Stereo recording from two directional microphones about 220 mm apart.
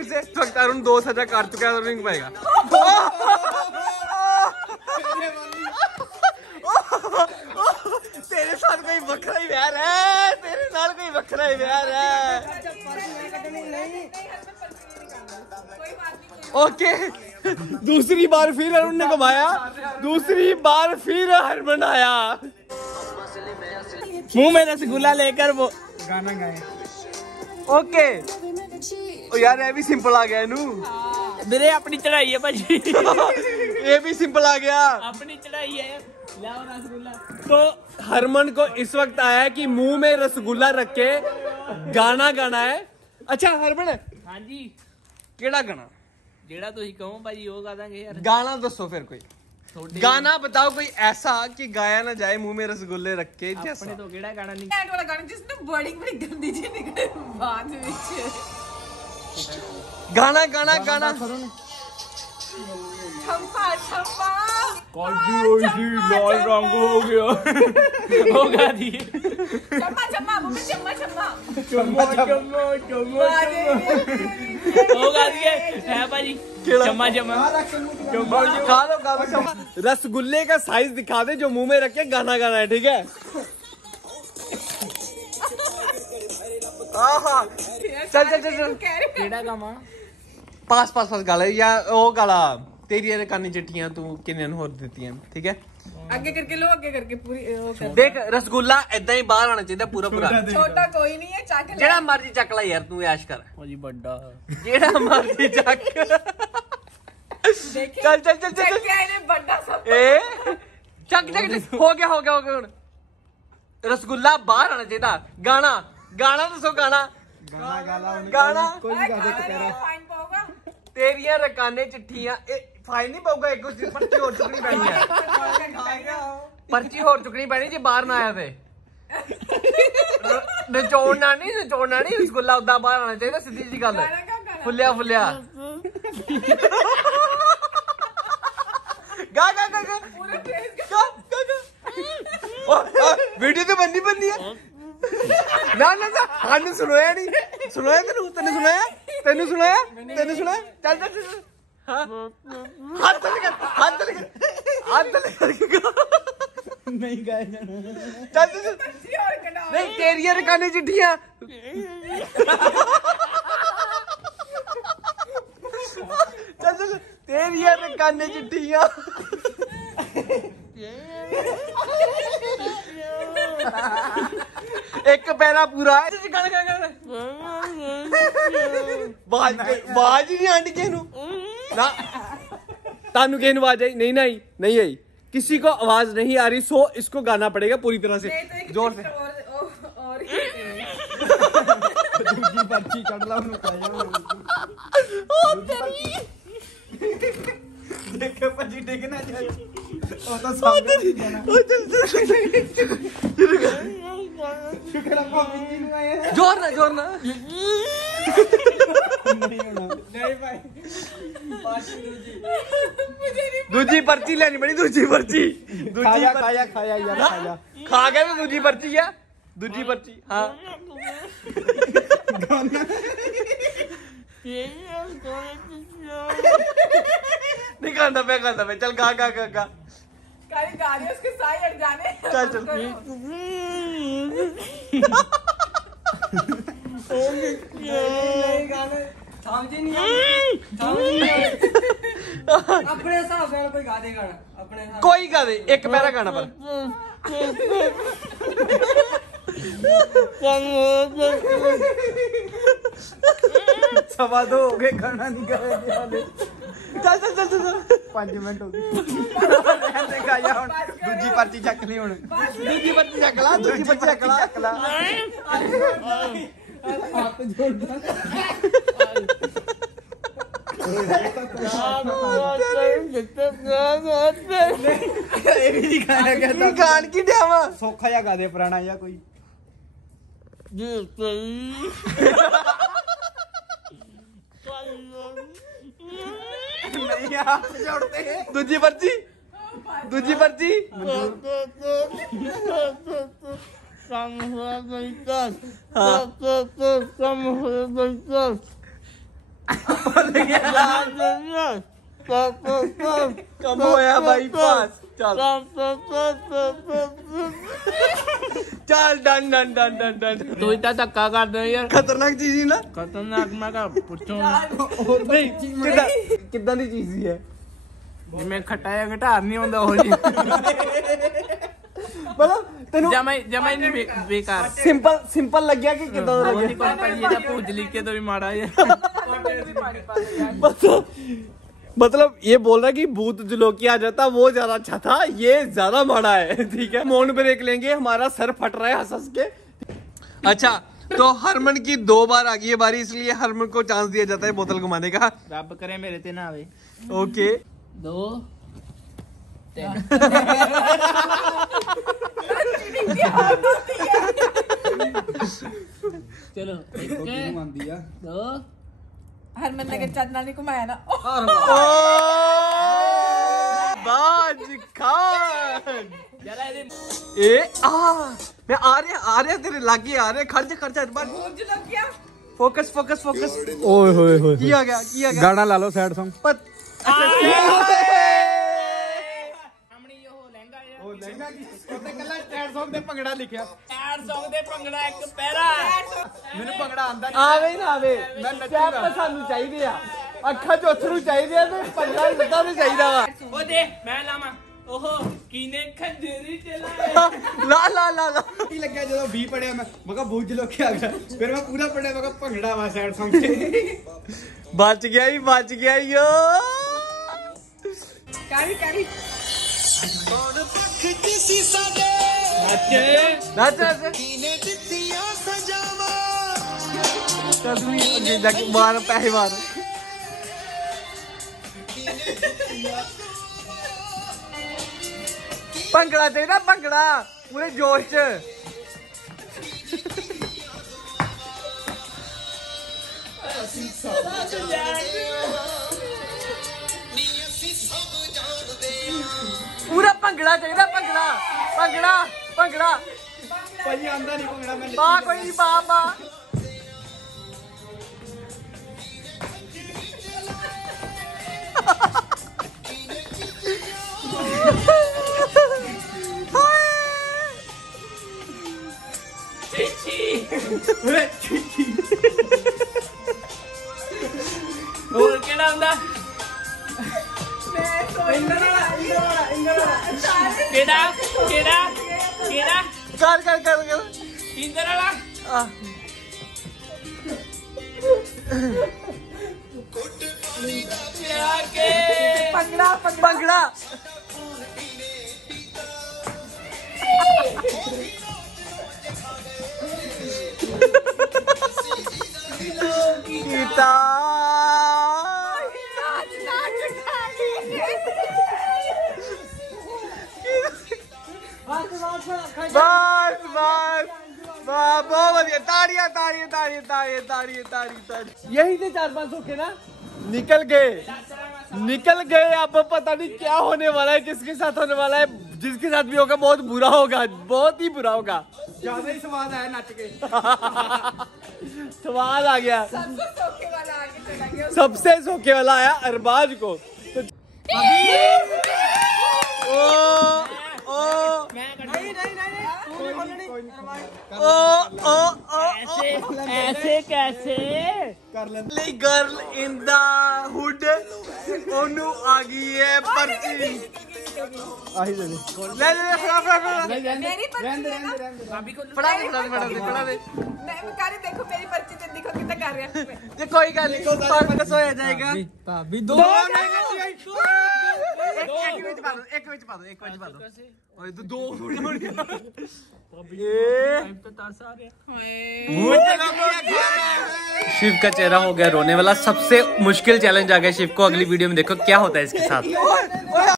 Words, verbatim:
इस वक्त अरुण दो सजा काट चुका है, नहीं पाएगा। तेरे साथ कोई बखरा ही प्यार है, तेरे साथ कोई बखरा ही प्यार है। ओके, दूसरी बार फिर अरुण ने घुमाया, दूसरी बार फिर हरमन आया। मुंह में रसगुल्ला लेकर वो गाना गाए। ओके ओ यार ये भी सिंपल आ गया नू। मेरे अपनी चढ़ाई है भाजी। ये भी सिंपल आ गया, अपनी चढ़ाई है। लाओ रसगुल्ला। तो हरमन को इस वक्त आया है कि मुंह में रसगुल्ला रख के गाना गाना है। अच्छा हरमन, हाँ जी, केड़ा गाना? जेड़ा तुसी कहो भाजी वो गा देंगे यार। गाना दसो फिर कोई गाना बताओ, कोई ऐसा कि गाया ना जाए मुंह में रसगुल्ले रख के। जैसा तो केड़ा गाना नहीं वाला गाना जिसने बड़ी बड़ी गंदी जी निकले बाद में। गाना गाना गाना छप्पा छप्पा लाल रंग हो गया। हो गा दी चम्मा चम्मा मम्मी चम्मा चम्मा चम्मा चम्मा चम्मा हो गा दिए है भाजी। चम्मा चम्मा खा लो गा चम्मा। रसगुल्ले का साइज दिखा दे जो मुंह में रख के गाना गाना है, ठीक है? आहा चल चल चल केड़ा गामा पास पास पास गाला या ओ गाला तेरी कानी चिट्ठियां तू किन्ने होर देती हैं, ठीक है? आगे करके लो, आगे करके पूरी वो कर। देख रसगुल्ला ऐदा ही बाहर आना चाहिए पूरा पूरा। छोटा कोई नहीं है, चक ले जेड़ा मर्जी चक ला यार, तू ऐश कर। ओ जी बड़ा जेड़ा मर्जी चक। चल चल चल चल चल बड़ा सब ए चक चक हो गया हो गया हो गया। रसगुल्ला बाहर आना चाहिए। गाना गाना दसो गाना गाना गाना कोई भी गा दे तेरा फाइन पाऊंगा। तेरियां रकाने चिट्ठियां फाइन नहीं पाऊंगा, एक पर्ची और चुकनी पैनी है। पर्ची और चुकनी पैनी जे बाहर ना आया थे। नचोड़ना नहीं नचोड़ना नहीं, रसगुल्ला उदा बाहर आना चाहिए। सीधी जी गल फुलिया फुलिया गा गा गा गा वीडियो तो बननी बननी है ना ना ना। हाने सुनाया नहीं, सुनाया तेनू तेने सुनाया तेनू सुनाया तेनू सुनाया। चल चल चल हां हाथ चल कर हाथ चल कर हाथ चल कर नहीं गाए चल चल नहीं। तेरी रकाने चिट्ठियां चल चल तेरी रकाने चिट्ठियां एक पैरा पूरा है। गाना गाना आवाज ही नहीं आती किसी ना, तानू किसी आवाज आई नहीं नहीं नहीं आई, किसी को आवाज नहीं आ रही। सो इसको गाना पड़ेगा पूरी तरह से जोर से। देखे पची देखे ना जाए ओ तो सब ओ चल चल शुक्र मम्मी जी नु आए। जोर ना जोर ना नहीं होना नहीं भाई। दूसरी पर्ची लेनी पड़ी, दूसरी पर्ची दूसरी खाया खाया यार खाया खा गए तो दूसरी पर्ची है, दूसरी पर्ची। हां नहीं गाना पे गाना पे चल गा गा गा गा काली गाड़ी उसके साए हट जाने। चल चल नहीं गाने समझ नहीं समझ नहीं अपने हिसाब से कोई गा दे गाना अपने कोई गा दे एक पैरा गाना पर। सवा दो हो गए गाना नहीं गाए। चल चल चल चल पांच मिनट हो गए गाया हुन दूजी पर्ची चक ली हुन दूजी पर्ची चक ला दूजी पर्ची चक ला चक ला हाथ जोड़ गान की देवा सौखा या गा दे पुराना या कोई नहीं हाथ जोड़ते दूजी पर्ची दूजी पर्ची हाँ Kamu ya bypass. चल चल done done done done done तू इतना धक्का कर दे यार खतरनाक चीज ही ना खतरनाक मैं का पूछूं नहीं कितना दी चीज ही है मैं खटाया घटार नहीं होंदा हो जी मतलब तेनु जमाई जमाई नहीं बेकार सिंपल सिंपल लग गया कि कितना लग गया कौन पड़ी है पूछ ली के तो भी मारा है मतलब ये बोल रहा है कि भूत जुलोकी आ जाता वो ज्यादा अच्छा था, ये ज्यादा माड़ा है। ठीक है, मौन ब्रेक लेंगे, हमारा सर फट रहा है हंस हंस के। अच्छा तो हरमन की दो बार आ गई है बारी, इसलिए हरमन को चांस दिया जाता है बोतल घुमाने का। रब करे मेरे ते ना आवे। ओके दो चलो दो हरमन ने चांद नानी को घुमाया ना। बाज खान ए आ मैं आ रहे आ रहे तेरे लागे आ रहे खर्च खर्च बार फोकस फोकस फोकस ओए होए होए किया गया किया गया गाना ला लो सैड सॉन्ग पत हमने ये हो लहंगा ये ओ लहंगा की ਉਹਨੇ ਕੱਲਾ ਸੈਡ ਸੌਂਗ ਤੇ ਭੰਗੜਾ ਲਿਖਿਆ ਸੈਡ ਸੌਂਗ ਤੇ ਭੰਗੜਾ ਇੱਕ ਪੈਰਾ ਮੈਨੂੰ ਭੰਗੜਾ ਆਂਦਾ ਨਹੀਂ ਆਵੇ ਨਾ ਆਵੇ ਮੈਂ ਨੱਚੂਗਾ ਸਾਨੂੰ ਚਾਹੀਦੇ ਆ ਅੱਖਾਂ ਚ ਅਥਰੂ ਚਾਹੀਦੇ ਆ ਤੇ ਭੰਗੜਾ ਲੱਗਾ ਵੀ ਚਾਹੀਦਾ ਵਾ ਉਹ ਦੇ ਮੈਂ ਲਾਵਾਂ ओहो कीने खंजरी चलाए ला ला ला ला की लग गया ਜਦੋਂ ਵੀਹ ਪੜਿਆ ਮੈਂ ਮੈਂ ਕਿਹਾ ਬੂਝ ਲੋ ਕੇ ਆ ਗਿਆ ਫਿਰ ਮੈਂ ਪੂਰਾ ਪੜਿਆ ਮੈਂ ਕਿਹਾ ਭੰਗੜਾ ਵਾ ਸੈਡ ਸੌਂਗ ਤੇ ਬਚ ਗਿਆ ਹੀ ਬਚ ਗਿਆ ਯੋ ਕਾਰੀ ਕਾਰੀ ਕੌਣ ਪੱਖ ਕਿਸੇ ਸਾਡੇ ਨੱਚ ਨੱਚ कीने ਦਿੱਤੀਆਂ ਸਜਾਵਾਂ ਤਦਵੀ ਅੱਗੇ ਜਾ ਕੇ ਮਾਰ ਪੈਸੇ ਮਾਰ ਭੰਗੜਾ ਚਾਹੀਦਾ ਭੰਗੜਾ ਪੂਰੇ ਜੋਸ਼ ਚ ਪੂਰਾ ਭੰਗੜਾ ਚਾਹੀਦਾ ਭੰਗੜਾ ਭੰਗੜਾ ਭੰਗੜਾ ਭਾਈ ਆਂਦਾ ਨਹੀਂ ਭੰਗੜਾ ਮੈਂ ਬਾ ਕੋਈ ਨਹੀਂ ਬਾ ਬਾ और केड़ा हुंदा मैं तो इंदर वाला इंदर वाला इंदर वाला केड़ा केड़ा केड़ा कर कर कर कर इंदर वाला के पंगड़ा पंगड़ा kita बस बस बहुत बढ़िया ताड़ियां ताड़ियां ताड़ियां ताड़ियां ताड़ियां ताड़ियां यही थे चार पांच सौ के ना निकल गए निकल गए अब पता नहीं क्या होने वाला है किसके साथ होने वाला है जिसके साथ भी होगा बहुत बुरा होगा बहुत ही बुरा होगा ज्यादा ही स्वाद आया नाच के स्वाद आ गया सबसे सोखे वाला आगे चला गया सबसे सोखे वाला आया अरबाज को तो ओ ओ नहीं नहीं नहीं ओ ओ ओ ऐसे कैसे कर ले गर्ल इन द हुड ओनू आ गई है पर्ची आही दे ले ले फड़ा फड़ा मेरी पर्ची है ना भाभी को फड़ा दे फड़ा दे फड़ा दे मैं कारी देखो मेरी पर्ची ते देखो कितना कर रहा है ये कोई गल नहीं पास हो जाएगा भाभी दो एक एक विच पा दो एक विच पा दो एक विच पा दो ओए तो दो थोड़ी हो गया भाभी टाइम पे तरस आ रहा है शिव का चेहरा हो गया रोने वाला सबसे मुश्किल चैलेंज आ गया शिव को अगली वीडियो में देखो क्या होता है इसके साथ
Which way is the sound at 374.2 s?
15° right (ahead or behind).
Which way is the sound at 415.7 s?
15° right (ahead or behind).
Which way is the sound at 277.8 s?
45° left (ahead or behind).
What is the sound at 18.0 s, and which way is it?
A man's voice, centre (ahead or behind).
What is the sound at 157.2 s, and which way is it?
A man's voice, 35° left (ahead or behind).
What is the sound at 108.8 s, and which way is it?
A man's voice, 45° left (ahead or behind).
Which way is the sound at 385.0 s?
Centre (ahead or behind).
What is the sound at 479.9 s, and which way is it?
Music, centre (ahead or behind).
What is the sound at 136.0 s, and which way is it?
Speech, 30° right (ahead or behind).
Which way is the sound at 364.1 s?
25° left (ahead or behind).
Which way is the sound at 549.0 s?
20° left (ahead or behind).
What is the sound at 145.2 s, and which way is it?
Snicker, 35° left (ahead or behind).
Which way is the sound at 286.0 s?
Centre (ahead or behind).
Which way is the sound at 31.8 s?
Centre (ahead or behind).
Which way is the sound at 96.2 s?
50° left (ahead or behind).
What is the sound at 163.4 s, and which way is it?
Fowl, centre (ahead or behind).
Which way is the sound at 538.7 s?
Centre (ahead or behind).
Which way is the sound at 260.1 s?
15° left (ahead or behind).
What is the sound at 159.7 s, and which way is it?
A woman's voice, centre (ahead or behind).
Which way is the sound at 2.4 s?
Centre (ahead or behind).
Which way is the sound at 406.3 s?
15° left (ahead or behind).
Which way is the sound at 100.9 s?
45° left (ahead or behind).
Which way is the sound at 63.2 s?
Centre (ahead or behind).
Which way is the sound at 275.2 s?
30° left (ahead or behind).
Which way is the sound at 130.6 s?
5° left (ahead or behind).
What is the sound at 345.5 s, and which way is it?
A man's voice, 5° left (ahead or behind).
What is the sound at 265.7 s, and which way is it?
Speech, 15° left (ahead or behind).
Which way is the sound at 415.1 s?
15° right (ahead or behind).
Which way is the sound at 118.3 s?
10° left (ahead or behind).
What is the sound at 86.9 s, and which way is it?
A man's voice, 10° left (ahead or behind).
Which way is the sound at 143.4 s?
5° left (ahead or behind).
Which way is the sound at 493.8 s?
10° left (ahead or behind).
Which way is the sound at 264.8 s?
Centre (ahead or behind).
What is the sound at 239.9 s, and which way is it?
Speech, 5° left (ahead or behind).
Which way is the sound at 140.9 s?
Centre (ahead or behind).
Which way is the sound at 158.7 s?
45° left (ahead or behind).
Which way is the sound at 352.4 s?
Centre (ahead or behind).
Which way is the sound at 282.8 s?
20° right (ahead or behind).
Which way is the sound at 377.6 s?
Centre (ahead or behind).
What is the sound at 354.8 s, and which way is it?
Chuckle, 20° left (ahead or behind).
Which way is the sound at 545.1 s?
Centre (ahead or behind).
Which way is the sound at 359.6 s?
Centre (ahead or behind).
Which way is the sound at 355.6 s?
Centre (ahead or behind).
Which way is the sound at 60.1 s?
15° left (ahead or behind).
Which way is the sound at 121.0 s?
10° left (ahead or behind).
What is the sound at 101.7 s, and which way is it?
A woman's voice, 5° left (ahead or behind).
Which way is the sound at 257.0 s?
10° right (ahead or behind).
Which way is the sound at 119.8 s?
45° left (ahead or behind).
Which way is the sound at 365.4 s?
20° left (ahead or behind).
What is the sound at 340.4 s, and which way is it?
A man's voice, 20° left (ahead or behind).